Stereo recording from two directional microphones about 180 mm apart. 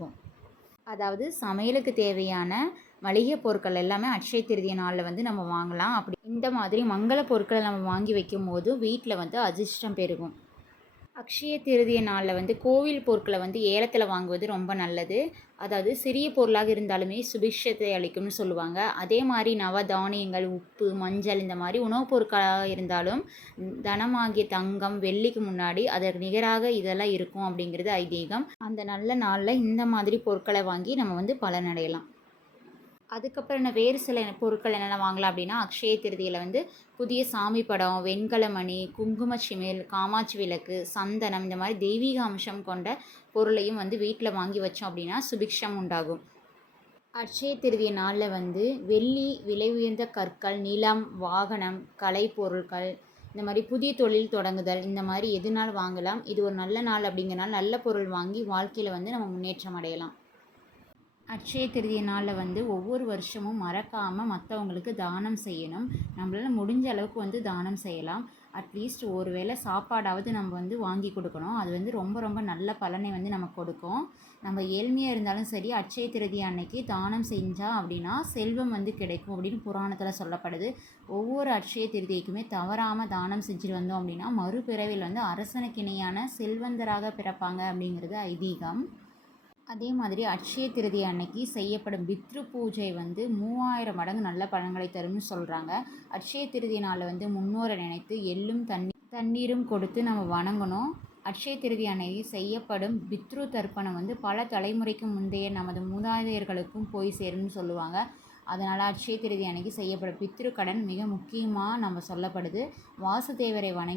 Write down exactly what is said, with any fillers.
அதாவது சமையலுக்கு தேவையான மளிகை பொருட்கள் எல்லாமே அட்சய திருதிய நாளில் வந்து நம்ம வாங்கலாம். அப்படி இந்த மாதிரி மங்கள பொருட்களை நம்ம வாங்கி வைக்கும் போது வீட்டில் வந்து அதிர்ஷ்டம் பெருகும். அக்ஷய திருதிய நாளில் வந்து கோவில் பொருட்களை வந்து ஏலத்தில் வாங்குவது ரொம்ப நல்லது. அதாவது சிறிய பொருளாக இருந்தாலுமே சுபிக்ஷத்தை அளிக்கும்னு சொல்லுவாங்க. அதே மாதிரி நவதானியங்கள், உப்பு, மஞ்சள் இந்த மாதிரி உணவுப் பொருட்களாக இருந்தாலும் தனமாகிய தங்கம், வெள்ளிக்கு முன்னாடி அதற்கு நிகராக இதெல்லாம் இருக்கும் அப்படிங்கிறது ஐதீகம். அந்த நல்ல நாளில் இந்த மாதிரி பொருட்களை வாங்கி நம்ம வந்து பலனடையலாம். அதுக்கப்புறம் என்ன வேறு சில பொருட்கள் என்னென்ன வாங்கலாம் அப்படின்னா, அக்ஷய திருதியில் வந்து புதிய சாமி படம், வெண்கல மணி, குங்கும சிமிழ், காமாட்சி விளக்கு, சந்தனம் இந்த மாதிரி தெய்வீக அம்சம் கொண்ட பொருளையும் வந்து வீட்டில் வாங்கி வச்சோம் அப்படின்னா சுபிக்ஷம் உண்டாகும். அட்சய திருதிய நாளில் வந்து வெள்ளி, விலை உயர்ந்த கற்கள், நிலம், வாகனம், கலை பொருட்கள் இந்த மாதிரி புதிய தொழில் தொடங்குதல் இந்த மாதிரி எதுனாலும் வாங்கலாம். இது ஒரு நல்ல நாள் அப்படிங்கிறனால நல்ல பொருள் வாங்கி வாழ்க்கையில் வந்து நம்ம முன்னேற்றம் அடையலாம். அட்சய திருதிய நாளில் வந்து ஒவ்வொரு வருஷமும் மறக்காமல் மற்றவங்களுக்கு தானம் செய்யணும். நம்மளால் முடிஞ்ச அளவுக்கு வந்து தானம் செய்யலாம். அட்லீஸ்ட் ஒரு வேளை சாப்பாடாவது நம்ம வந்து வாங்கி கொடுக்கணும். அது வந்து ரொம்ப ரொம்ப நல்ல பலனை வந்து நமக்கு கொடுக்கும். நம்ம ஏழ்மையாக இருந்தாலும் சரி, அட்சய திருதிய அன்னைக்கு தானம் செஞ்சால் அப்படின்னா செல்வம் வந்து கிடைக்கும் அப்படின்னு புராணத்தில் சொல்லப்படுது. ஒவ்வொரு அட்சய திருதியைக்குமே தவறாமல் தானம் செஞ்சுட்டு வந்தோம் அப்படின்னா மறுபிறவில் வந்து அரசனுக்கு இணையான செல்வந்தராக பிறப்பாங்க அப்படிங்கிறது ஐதீகம். அதே மாதிரி அட்சய திருதிய அன்னைக்கு செய்யப்படும் பித்ரு பூஜை வந்து மூவாயிரம் மடங்கு நல்ல பலன்களை தரும்னு சொல்கிறாங்க. அட்சய திருதிய நாளில் வந்து முன்னோரை நினைத்து எள்ளும் தண்ணி தண்ணீரும் கொடுத்து நம்ம வணங்கணும். அட்சய திருதிய அன்னைக்கு செய்யப்படும் பித்ரு தர்ப்பணம் வந்து பல தலைமுறைக்கு முந்தைய நமது மூதாதையர்களுக்கும் போய் சேரும்னு சொல்லுவாங்க. அதனால் அட்சய திருதிய அன்னைக்கு செய்யப்படும் பித்ரு கடன் மிக முக்கியமாக நம்ம சொல்லப்படுது. வாசுதேவரை வணங்கி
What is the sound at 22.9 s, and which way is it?
A woman's voice, 10° left (ahead or behind).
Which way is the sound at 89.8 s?
15° left (ahead or behind).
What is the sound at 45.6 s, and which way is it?
A woman's voice, 10° left (ahead or behind).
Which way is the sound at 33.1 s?
10° left (ahead or behind).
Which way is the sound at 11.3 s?
10° left (ahead or behind).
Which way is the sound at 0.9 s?
10° left (ahead or behind).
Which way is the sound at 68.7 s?
10° left (ahead or behind).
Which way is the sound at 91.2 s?
15° left (ahead or behind).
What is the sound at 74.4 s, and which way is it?
A woman's voice, 15° left (ahead or behind).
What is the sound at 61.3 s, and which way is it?
A woman's voice, 10° left (ahead or behind).